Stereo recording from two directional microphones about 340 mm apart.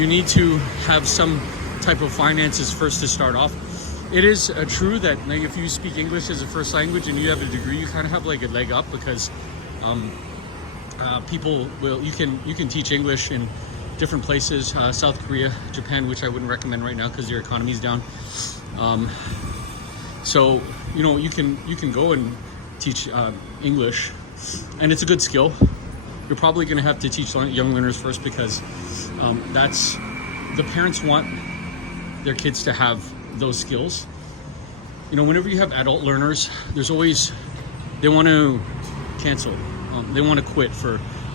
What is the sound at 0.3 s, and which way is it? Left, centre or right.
Speech, centre.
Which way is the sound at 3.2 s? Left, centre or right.
Left.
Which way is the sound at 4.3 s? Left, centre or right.
Centre.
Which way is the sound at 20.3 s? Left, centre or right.
Centre.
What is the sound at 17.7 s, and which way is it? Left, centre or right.
Speech, centre.